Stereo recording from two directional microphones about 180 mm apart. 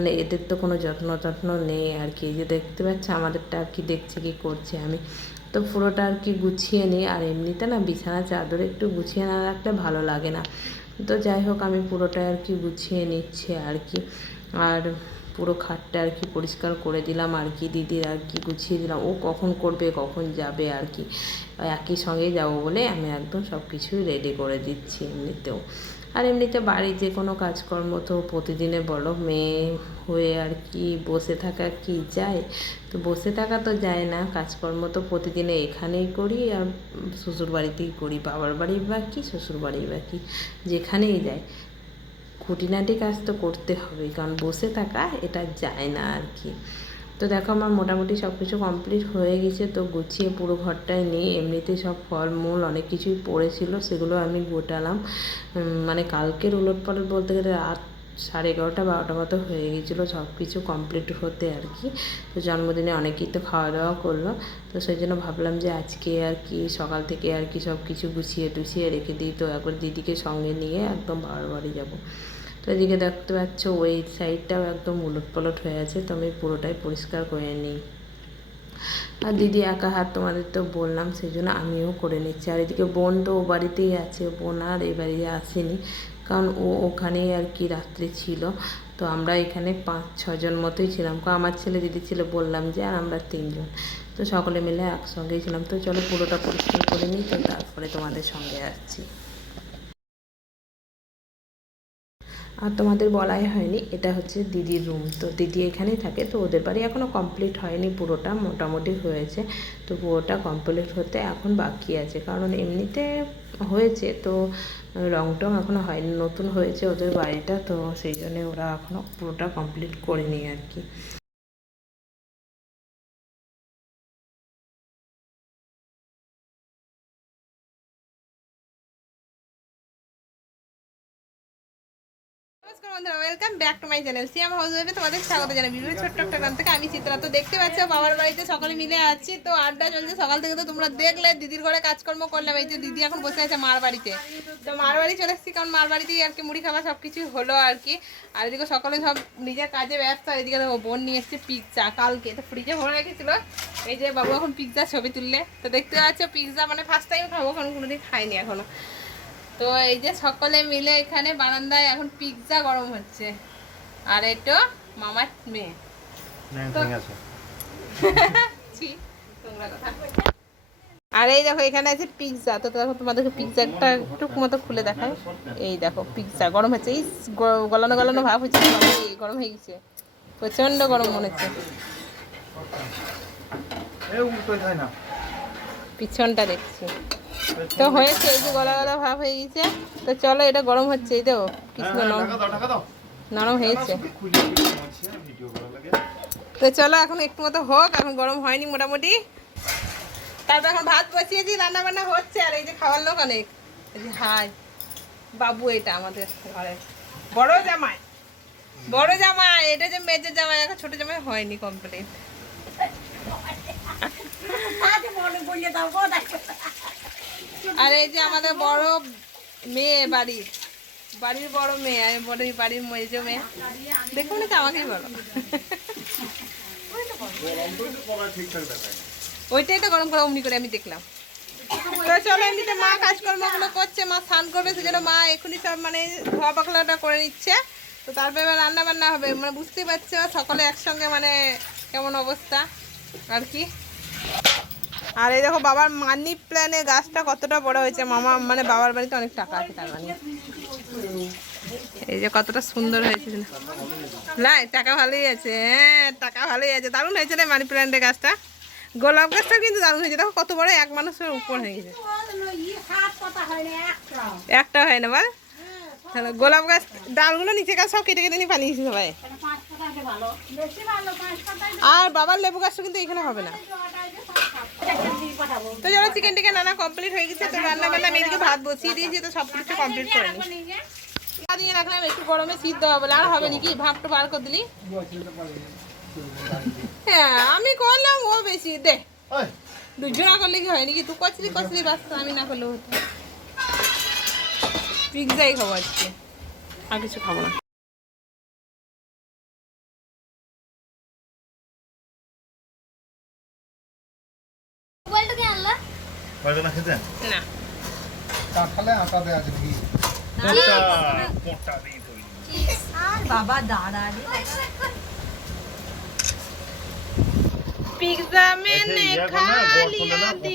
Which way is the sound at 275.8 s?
15° left (ahead or behind).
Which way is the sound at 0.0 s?
25° left (ahead or behind).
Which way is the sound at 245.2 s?
10° left (ahead or behind).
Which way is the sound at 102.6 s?
15° left (ahead or behind).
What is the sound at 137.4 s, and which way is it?
A woman's voice, 20° left (ahead or behind).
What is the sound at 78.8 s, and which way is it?
Speech, 20° left (ahead or behind).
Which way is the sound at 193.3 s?
15° left (ahead or behind).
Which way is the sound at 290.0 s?
20° left (ahead or behind).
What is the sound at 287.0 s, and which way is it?
A woman's voice, 20° left (ahead or behind).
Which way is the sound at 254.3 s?
15° left (ahead or behind).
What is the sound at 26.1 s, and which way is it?
Speech, 20° left (ahead or behind).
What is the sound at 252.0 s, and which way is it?
Speech, 15° left (ahead or behind).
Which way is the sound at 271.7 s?
15° left (ahead or behind).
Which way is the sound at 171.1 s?
20° left (ahead or behind).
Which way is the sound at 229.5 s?
25° left (ahead or behind).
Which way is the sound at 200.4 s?
20° left (ahead or behind).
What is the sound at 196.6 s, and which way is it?
A woman's voice, 25° left (ahead or behind).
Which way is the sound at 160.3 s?
25° left (ahead or behind).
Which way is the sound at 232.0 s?
10° left (ahead or behind).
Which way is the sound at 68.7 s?
25° left (ahead or behind).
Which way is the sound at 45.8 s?
20° left (ahead or behind).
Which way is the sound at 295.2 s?
15° left (ahead or behind).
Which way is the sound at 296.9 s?
5° left (ahead or behind).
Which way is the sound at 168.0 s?
25° left (ahead or behind).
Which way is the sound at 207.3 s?
10° left (ahead or behind).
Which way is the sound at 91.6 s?
20° left (ahead or behind).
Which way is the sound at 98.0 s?
20° left (ahead or behind).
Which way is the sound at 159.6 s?
30° left (ahead or behind).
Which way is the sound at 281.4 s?
20° left (ahead or behind).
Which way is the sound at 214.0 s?
5° left (ahead or behind).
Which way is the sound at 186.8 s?
15° left (ahead or behind).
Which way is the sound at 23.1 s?
25° left (ahead or behind).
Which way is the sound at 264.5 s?
10° left (ahead or behind).